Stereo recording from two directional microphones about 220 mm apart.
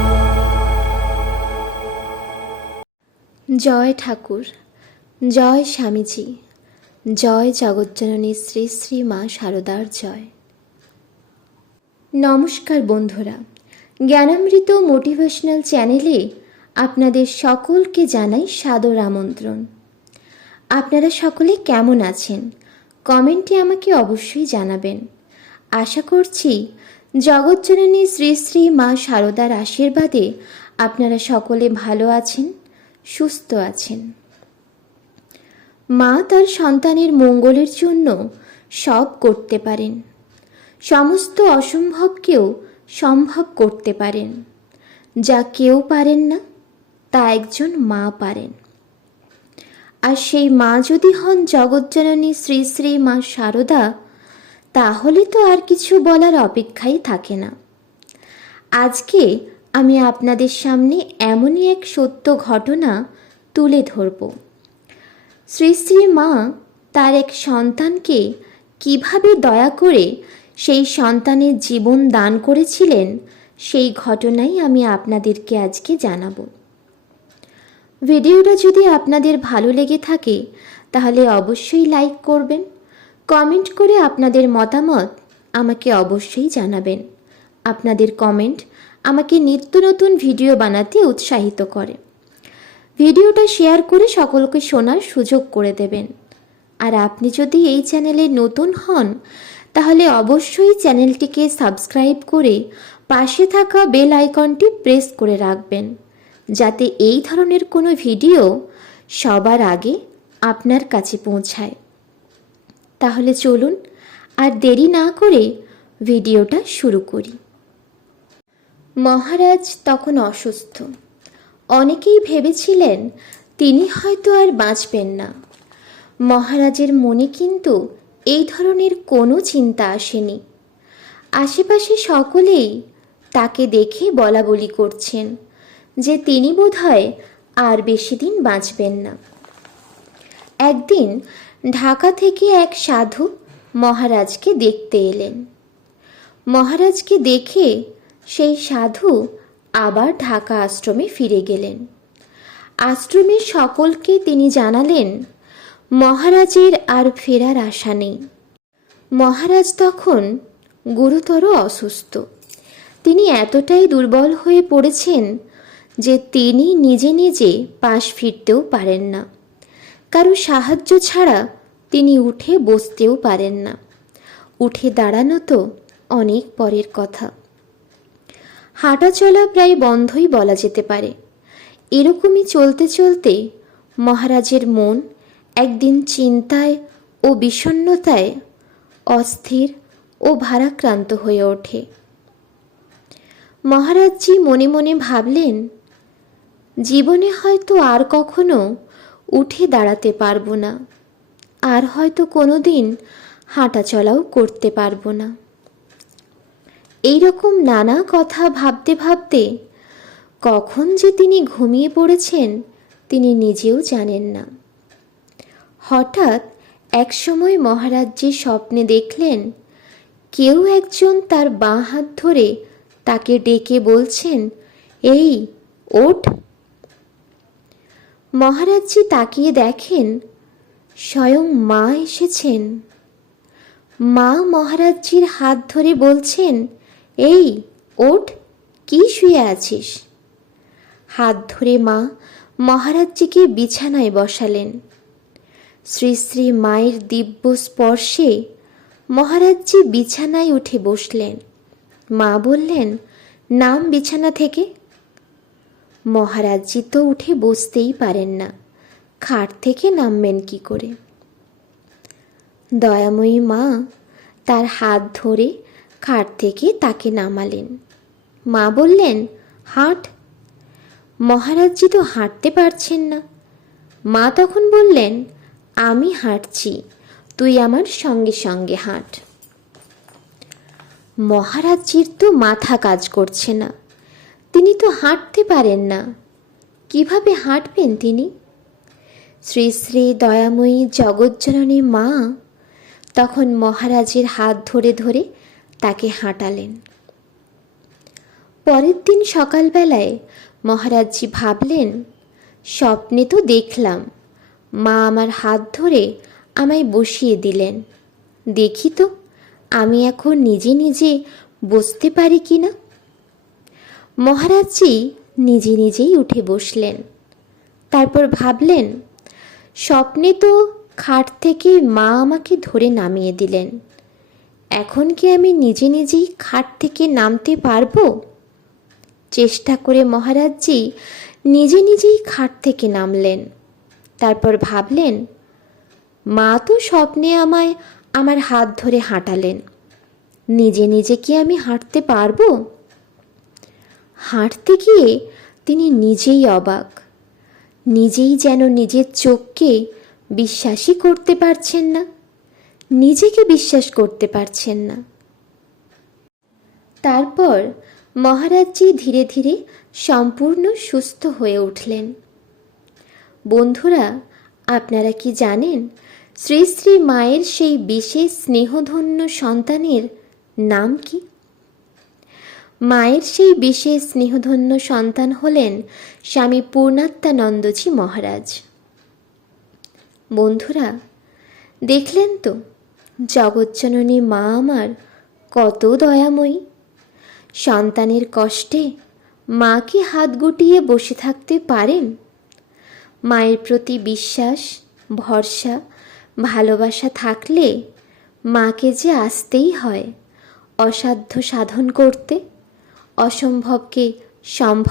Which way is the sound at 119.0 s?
40° left (ahead or behind).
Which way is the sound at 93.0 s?
45° left (ahead or behind).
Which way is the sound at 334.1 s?
40° left (ahead or behind).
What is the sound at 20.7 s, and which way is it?
A woman's voice, 40° left (ahead or behind).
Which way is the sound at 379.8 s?
45° left (ahead or behind).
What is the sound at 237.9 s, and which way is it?
Speech, 40° left (ahead or behind).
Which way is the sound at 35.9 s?
40° left (ahead or behind).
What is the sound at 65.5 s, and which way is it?
Speech, 45° left (ahead or behind).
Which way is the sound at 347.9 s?
40° left (ahead or behind).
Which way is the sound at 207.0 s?
45° left (ahead or behind).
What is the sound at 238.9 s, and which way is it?
Speech, 40° left (ahead or behind).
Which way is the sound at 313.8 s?
40° left (ahead or behind).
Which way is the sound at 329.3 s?
40° left (ahead or behind).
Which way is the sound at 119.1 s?
40° left (ahead or behind).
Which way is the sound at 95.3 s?
45° left (ahead or behind).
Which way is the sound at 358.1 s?
45° left (ahead or behind).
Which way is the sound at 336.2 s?
40° left (ahead or behind).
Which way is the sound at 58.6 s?
40° left (ahead or behind).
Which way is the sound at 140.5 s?
40° left (ahead or behind).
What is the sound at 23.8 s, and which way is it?
Speech, 45° left (ahead or behind).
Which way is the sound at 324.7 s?
40° left (ahead or behind).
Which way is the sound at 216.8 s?
40° left (ahead or behind).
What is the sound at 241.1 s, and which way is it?
A woman's voice, 40° left (ahead or behind).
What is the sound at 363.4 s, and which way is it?
A woman's voice, 45° left (ahead or behind).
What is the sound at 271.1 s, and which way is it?
A woman's voice, 40° left (ahead or behind).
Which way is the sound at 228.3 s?
45° left (ahead or behind).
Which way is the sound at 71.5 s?
45° left (ahead or behind).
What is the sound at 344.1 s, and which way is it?
Speech, 40° left (ahead or behind).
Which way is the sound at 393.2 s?
45° left (ahead or behind).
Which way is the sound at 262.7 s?
40° left (ahead or behind).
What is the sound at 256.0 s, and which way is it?
Speech, 40° left (ahead or behind).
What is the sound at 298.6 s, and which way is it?
A woman's voice, 40° left (ahead or behind).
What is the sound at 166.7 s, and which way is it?
A woman's voice, 40° left (ahead or behind).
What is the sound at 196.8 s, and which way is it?
Speech, 45° left (ahead or behind).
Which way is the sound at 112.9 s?
45° left (ahead or behind).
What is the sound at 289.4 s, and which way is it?
A woman's voice, 40° left (ahead or behind).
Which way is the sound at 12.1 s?
40° left (ahead or behind).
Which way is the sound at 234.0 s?
40° left (ahead or behind).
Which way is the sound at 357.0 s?
40° left (ahead or behind).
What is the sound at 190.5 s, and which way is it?
A woman's voice, 40° left (ahead or behind).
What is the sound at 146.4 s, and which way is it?
A woman's voice, 40° left (ahead or behind).